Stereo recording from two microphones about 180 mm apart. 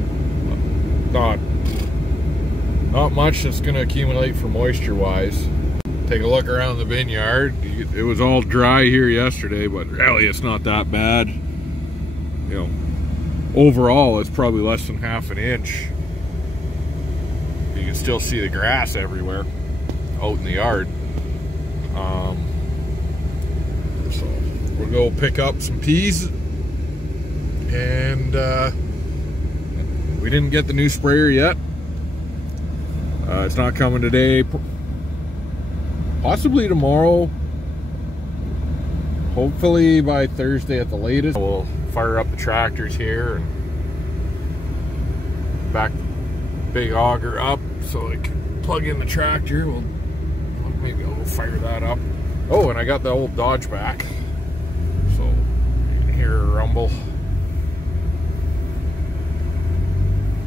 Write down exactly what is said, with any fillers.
Not, not much that's going to accumulate for moisture wise. Take a look around the vineyard. It was all dry here yesterday, but really it's not that bad. You know, overall it's probably less than half an inch. You can still see the grass everywhere out in the yard. Um, so we'll go pick up some peas, and uh, we didn't get the new sprayer yet. Uh, it's not coming today. Possibly tomorrow. Hopefully by Thursday at the latest. We'll fire up the tractors here and back the big auger up so I can plug in the tractor. We'll maybe I'll go fire that up. Oh, and I got the old Dodge back, so you can hear a rumble.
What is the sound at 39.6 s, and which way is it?
Speech, centre (ahead or behind).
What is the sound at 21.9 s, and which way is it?
Speech, 10° left (ahead or behind).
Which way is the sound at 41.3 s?
15° left (ahead or behind).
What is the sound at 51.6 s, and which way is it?
Speech, 10° left (ahead or behind).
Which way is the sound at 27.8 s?
10° left (ahead or behind).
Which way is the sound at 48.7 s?
5° left (ahead or behind).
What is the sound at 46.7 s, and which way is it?
Speech, 10° left (ahead or behind).